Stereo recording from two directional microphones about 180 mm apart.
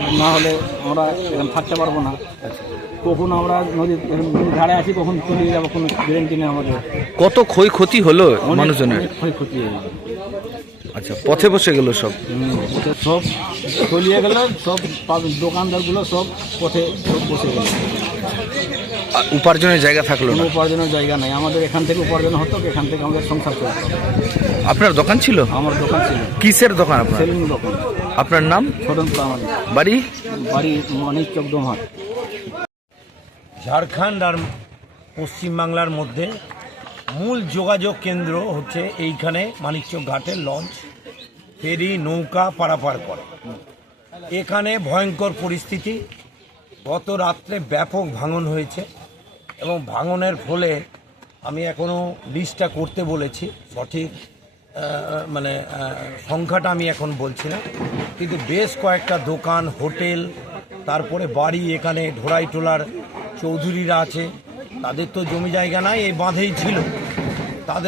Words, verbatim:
না হলে আমরা এখানে থাকতে পারবো না। কখন আমরা নদীর নদীর ধারে আসি কখন তলিয়ে যাবো কোনো গ্যারেন্টি নেই আমাদের। কত ক্ষয়ক্ষতি হলো মানুষজনের? ক্ষয়ক্ষতি হয়ে গেল। আচ্ছা, পথে বসে গেল সব, সব তলিয়ে গেল, সব দোকানদারগুলো সব পথে সব বসে গেল। উপার্জনের জায়গা থাকলো না? উপার্জনের জায়গা নেই আমাদের। এখান থেকে উপার্জন হতো, এখান থেকে আমাদের সংসার চলতো। আপনার দোকান ছিল? আমার দোকান ছিল। কিসের দোকান আপনার? সেলিং দোকান। আপনার নাম? ছোটন প্রামাণিক। বাড়ি? বাড়ি মানিক চক দোমহাট। ঝাড়খণ্ড আর পশ্চিমবাংলার মধ্যে মূল যোগাযোগ কেন্দ্র হচ্ছে এইখানে মানিকচক ঘাটের লঞ্চ, ফেরি, নৌকা পারাপার করে। এখানে ভয়ঙ্কর পরিস্থিতি। গত রাত্রে ব্যাপক ভাঙন হয়েছে এবং ভাঙনের ফলে আমি এখনও লিস্টটা করতে বলেছি, সঠিক মানে সংখ্যাটা আমি এখন বলছি না, কিন্তু বেশ কয়েকটা দোকান, হোটেল, তারপরে বাড়ি, এখানে ঢোড়াইটোলার চৌধুরীরা আছে, তাদের তো জমি জায়গা নাই, এই বাঁধেই ছিল, তাদের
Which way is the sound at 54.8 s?
35° left (ahead or behind).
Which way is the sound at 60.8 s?
35° left (ahead or behind).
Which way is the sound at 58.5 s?
35° left (ahead or behind).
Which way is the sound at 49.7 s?
25° left (ahead or behind).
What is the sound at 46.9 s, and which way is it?
A man's voice, 35° left (ahead or behind).